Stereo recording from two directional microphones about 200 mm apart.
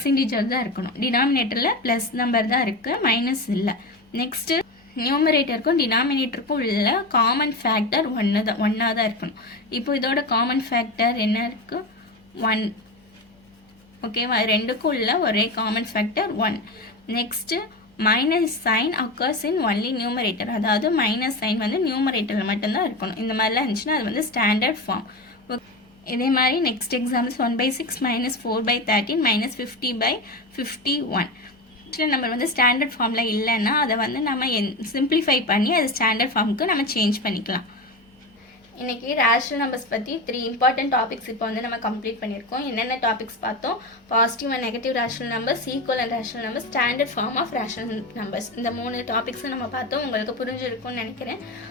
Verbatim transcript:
Integer தான் இருக்கணும். டினாமினேட்டரில் ப்ளஸ் நம்பர் தான் இருக்குது, மைனஸ் இல்லை. நெக்ஸ்ட்டு நியூமரேட்டருக்கும் டினாமினேட்டருக்கும் உள்ள காமன் ஃபேக்டர் ஒன்று தான் ஒன்னாக தான் இருக்கணும். இப்போ இதோட காமன் ஃபேக்டர் என்ன இருக்குது? ஒன். ஓகேவா? ரெண்டுக்கும் உள்ள ஒரே common factor one. Next minus sign occurs in only numerator, அதாவது மைனஸ் சைன் வந்து நியூமரேட்டரில் மட்டும்தான் இருக்கணும். இந்த மாதிரிலாம் இருந்துச்சுன்னா அது வந்து ஸ்டாண்டர்ட் ஃபார்ம். இதே மாதிரி next examples one by six minus four by thirteen minus fifty by fifty one. Number வந்து ஸ்டாண்டர்ட் ஃபார்மில் இல்லைன்னா அதை வந்து நம்ம என் சிம்பிளிஃபை பண்ணி அது ஸ்டாண்டர்ட் ஃபார்முக்கு நம்ம சேஞ்ச் பண்ணிக்கலாம். இன்றைக்கி ரேஷனல் நம்பர்ஸ் பற்றி த்ரீ இம்பார்ட்டன்ட் டாபிக்ஸ் இப்போ வந்து நம்ம கம்ப்ளீட் பண்ணியிருக்கோம். என்னென்ன டாபிக்ஸ் பார்த்தோம்? Positive and negative rational numbers, equal and rational numbers, standard form of rational numbers. இந்த மூணு டாபிக்ஸும் நம்ம பார்த்தோம். உங்களுக்கு புரிஞ்சிருக்கும்னு நினைக்கிறேன்.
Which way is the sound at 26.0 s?
45° left (ahead or behind).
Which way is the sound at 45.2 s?
50° left (ahead or behind).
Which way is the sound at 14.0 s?
50° left (ahead or behind).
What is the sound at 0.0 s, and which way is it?
A woman's voice, 50° left (ahead or behind).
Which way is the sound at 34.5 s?
45° left (ahead or behind).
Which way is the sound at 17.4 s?
50° left (ahead or behind).